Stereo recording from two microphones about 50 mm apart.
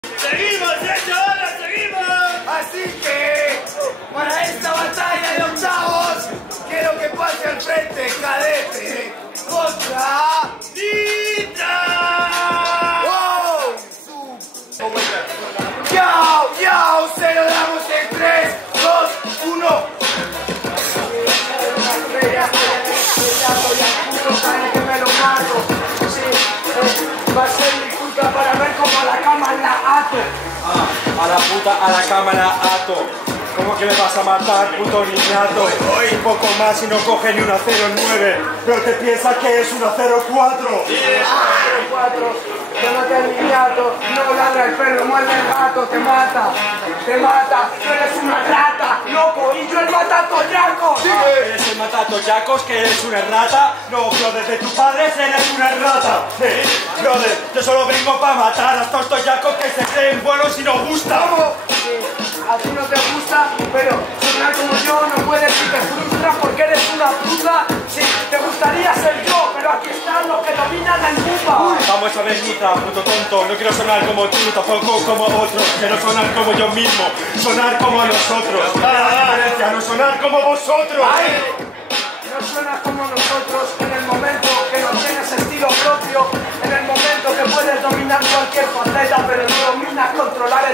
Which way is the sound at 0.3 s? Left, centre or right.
Left.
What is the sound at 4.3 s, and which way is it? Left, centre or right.
Speech, centre.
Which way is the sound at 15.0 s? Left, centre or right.
Centre.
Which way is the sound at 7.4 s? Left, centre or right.
Centre.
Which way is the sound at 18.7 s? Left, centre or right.
Left.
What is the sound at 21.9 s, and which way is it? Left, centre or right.
Music, centre.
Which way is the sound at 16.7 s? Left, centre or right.
Left.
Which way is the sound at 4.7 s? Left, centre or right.
Centre.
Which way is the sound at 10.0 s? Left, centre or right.
Centre.